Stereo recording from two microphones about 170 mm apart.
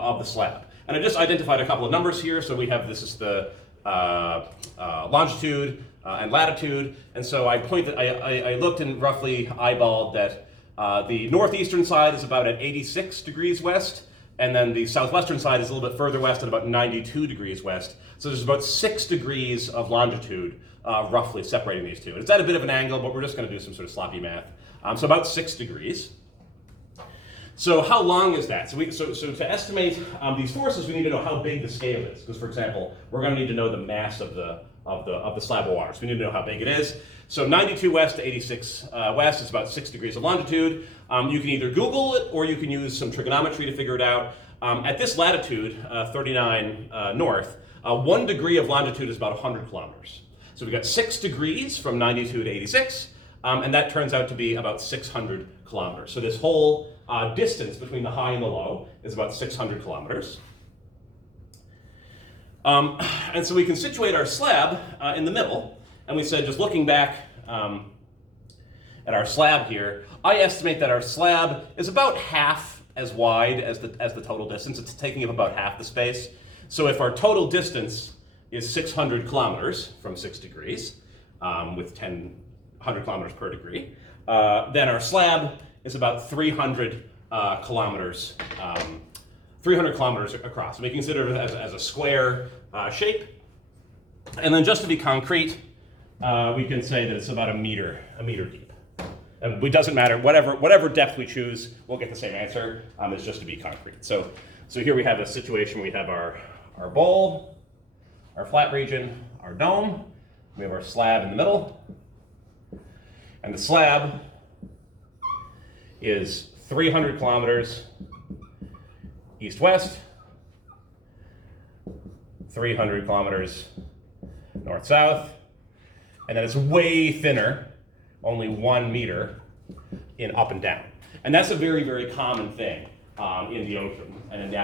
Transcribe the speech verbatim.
of the slab. And I've just identified a couple of numbers here. So we have, this is the uh, uh, longitude uh, and latitude. And so I pointed, I, I, I looked and roughly eyeballed that uh, the northeastern side is about at eighty-six degrees west, and then the southwestern side is a little bit further west at about ninety-two degrees west. So there's about six degrees of longitude uh, roughly separating these two. It's at a bit of an angle, but we're just going to do some sort of sloppy math. Um, so about six degrees. So how long is that? So, we, so, so to estimate um, these forces, we need to know how big the scale is. Because, for example, we're going to need to know the mass of the of the of the slab of water. So we need to know how big it is. So ninety-two west to eighty-six uh, west is about six degrees of longitude. Um, you can either Google it or you can use some trigonometry to figure it out. Um, at this latitude, uh, thirty-nine uh, north, uh, one degree of longitude is about one hundred kilometers. So we've got six degrees from ninety-two to eighty-six, um, and that turns out to be about six hundred kilometers. So this whole uh, distance between the high and the low is about six hundred kilometers. Um, and so we can situate our slab uh, in the middle, and we said, just looking back um, at our slab here, I estimate that our slab is about half as wide as the, as the total distance. It's taking up about half the space. So if our total distance is six hundred kilometers from six degrees, um, with ten, one hundred kilometers per degree, uh, then our slab is about three hundred uh, kilometers um, three hundred kilometers across. So we consider it as, as a square uh, shape. And then just to be concrete, uh, we can say that it's about a meter, a meter deep. And it doesn't matter, whatever, whatever depth we choose, we'll get the same answer. Um, it's just to be concrete. So, so here we have a situation where we have our, our bowl, our flat region, our dome. We have our slab in the middle. And the slab is three hundred kilometers east-west, three hundred kilometers north-south, and then it's way thinner, only one meter in up and down. And that's a very, very common thing um, in the ocean and in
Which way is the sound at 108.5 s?
55° right (ahead or behind).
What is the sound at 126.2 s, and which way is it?
Speech, 50° right (ahead or behind).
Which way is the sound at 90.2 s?
35° left (ahead or behind).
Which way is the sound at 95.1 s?
5° right (ahead or behind).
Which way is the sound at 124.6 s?
55° right (ahead or behind).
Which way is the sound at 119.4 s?
55° right (ahead or behind).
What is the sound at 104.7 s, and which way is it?
A man's voice, 55° right (ahead or behind).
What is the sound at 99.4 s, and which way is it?
A man's voice, 45° right (ahead or behind).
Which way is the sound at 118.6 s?
55° right (ahead or behind).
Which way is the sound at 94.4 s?
25° left (ahead or behind).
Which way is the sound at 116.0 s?
55° right (ahead or behind).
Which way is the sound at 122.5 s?
55° right (ahead or behind).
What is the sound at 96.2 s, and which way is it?
A man's voice, 50° right (ahead or behind).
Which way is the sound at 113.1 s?
55° right (ahead or behind).